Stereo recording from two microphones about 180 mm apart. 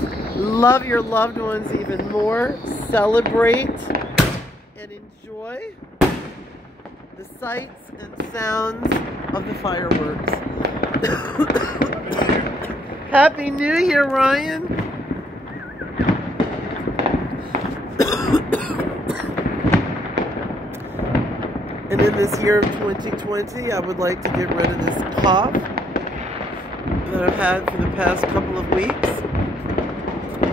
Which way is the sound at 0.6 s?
15° left (ahead or behind).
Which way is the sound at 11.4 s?
50° left (ahead or behind).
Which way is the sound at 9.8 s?
65° right (ahead or behind).